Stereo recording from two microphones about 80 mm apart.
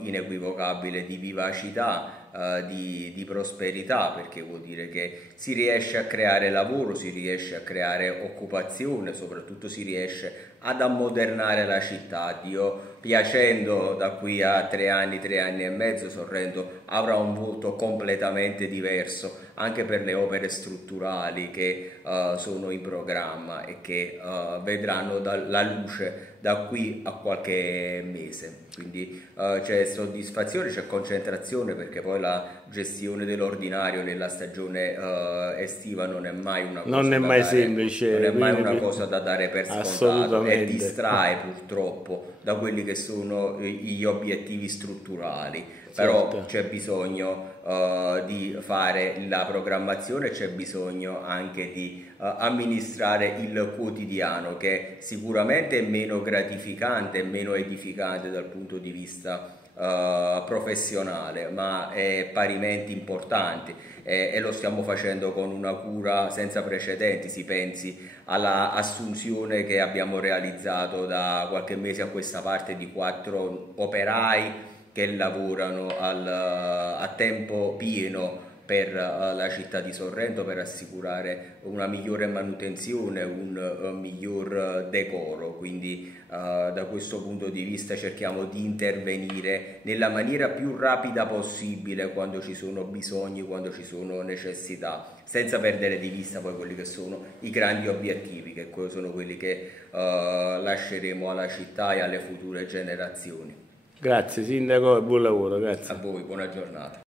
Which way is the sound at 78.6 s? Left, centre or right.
Left.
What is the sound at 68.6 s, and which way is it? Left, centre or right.
Speech, left.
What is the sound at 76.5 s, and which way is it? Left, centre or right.
A man's voice, left.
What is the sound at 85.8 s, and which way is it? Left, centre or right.
Speech, left.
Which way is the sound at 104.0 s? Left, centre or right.
Centre.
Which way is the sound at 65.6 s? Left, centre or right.
Left.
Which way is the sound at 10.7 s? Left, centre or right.
Left.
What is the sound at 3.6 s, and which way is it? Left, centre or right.
Speech, left.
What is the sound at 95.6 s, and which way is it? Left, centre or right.
Mantra, left.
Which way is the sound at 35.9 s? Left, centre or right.
Left.